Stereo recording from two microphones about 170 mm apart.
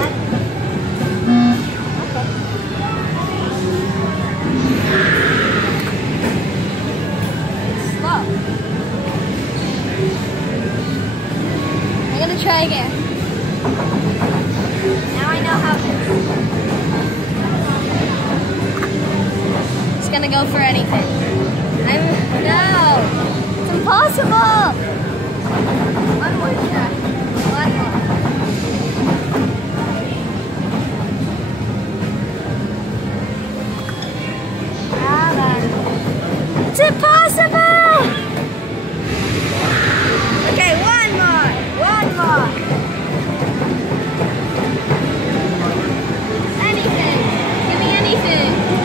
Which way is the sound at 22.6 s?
65° left (ahead or behind).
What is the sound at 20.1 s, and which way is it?
Speech, 60° left (ahead or behind).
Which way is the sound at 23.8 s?
15° left (ahead or behind).